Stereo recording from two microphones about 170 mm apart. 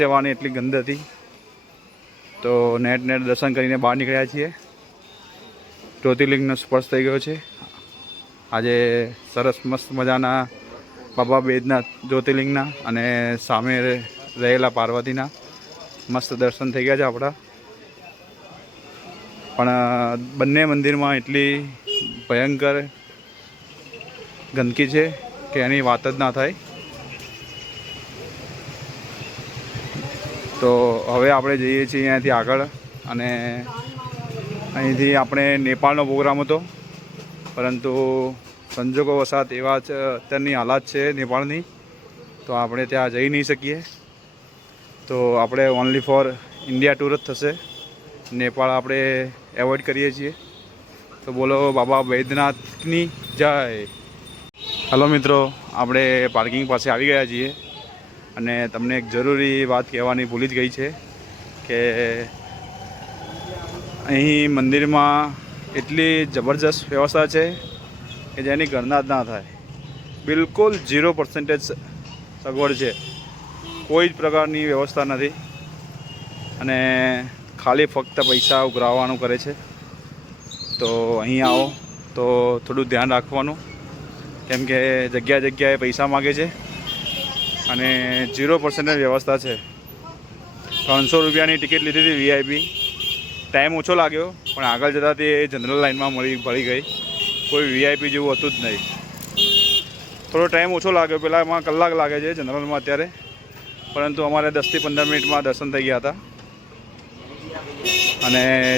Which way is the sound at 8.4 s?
10° right (ahead or behind).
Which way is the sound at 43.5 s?
15° right (ahead or behind).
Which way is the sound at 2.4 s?
10° right (ahead or behind).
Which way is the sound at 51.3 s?
5° right (ahead or behind).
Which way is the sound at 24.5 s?
5° right (ahead or behind).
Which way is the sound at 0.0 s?
10° right (ahead or behind).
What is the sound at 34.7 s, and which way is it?
Speech, 15° right (ahead or behind).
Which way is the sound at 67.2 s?
15° right (ahead or behind).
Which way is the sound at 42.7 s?
5° right (ahead or behind).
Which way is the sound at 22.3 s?
5° right (ahead or behind).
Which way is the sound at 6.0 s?
5° right (ahead or behind).